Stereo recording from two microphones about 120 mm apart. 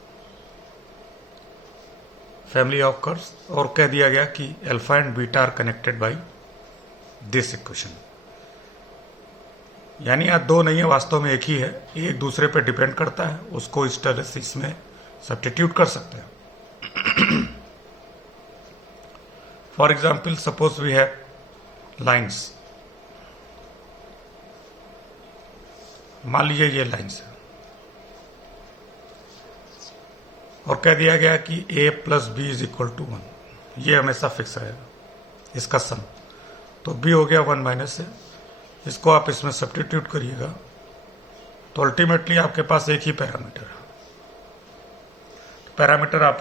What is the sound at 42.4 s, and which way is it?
A man's voice, 30° left (ahead or behind).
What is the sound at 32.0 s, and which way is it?
A man's voice, 25° left (ahead or behind).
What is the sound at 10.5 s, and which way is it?
Speech, 30° left (ahead or behind).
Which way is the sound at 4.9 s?
45° left (ahead or behind).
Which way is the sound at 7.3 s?
30° left (ahead or behind).